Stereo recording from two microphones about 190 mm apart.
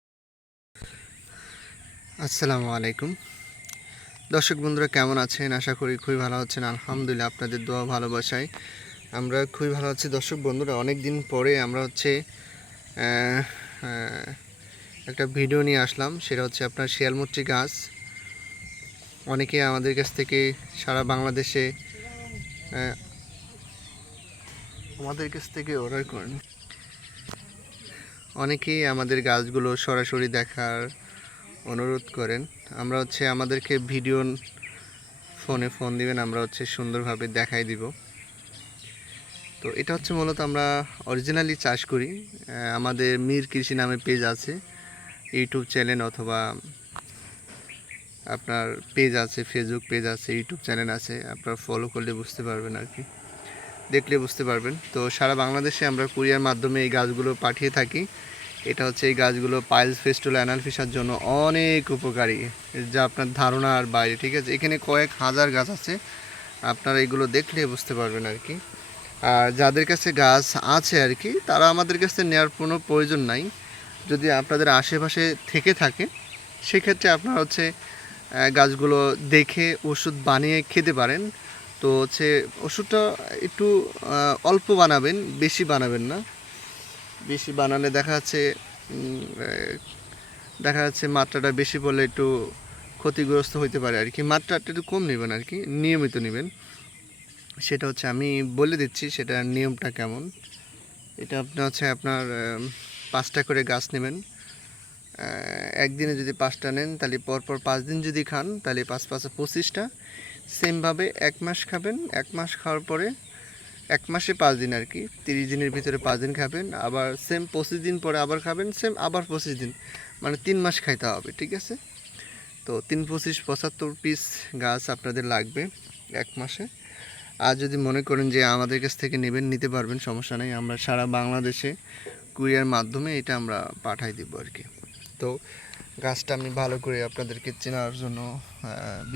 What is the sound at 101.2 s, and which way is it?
Cricket, 10° left (ahead or behind).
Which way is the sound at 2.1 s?
Centre (ahead or behind).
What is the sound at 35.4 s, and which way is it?
Speech, 5° right (ahead or behind).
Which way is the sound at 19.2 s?
5° right (ahead or behind).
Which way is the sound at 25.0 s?
15° left (ahead or behind).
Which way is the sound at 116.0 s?
10° right (ahead or behind).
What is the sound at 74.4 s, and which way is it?
Speech, 10° right (ahead or behind).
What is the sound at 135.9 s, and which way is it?
Speech, centre (ahead or behind).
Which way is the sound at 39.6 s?
Centre (ahead or behind).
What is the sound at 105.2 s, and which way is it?
Speech, 5° right (ahead or behind).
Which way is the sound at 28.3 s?
5° right (ahead or behind).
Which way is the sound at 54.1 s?
5° right (ahead or behind).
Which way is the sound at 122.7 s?
10° right (ahead or behind).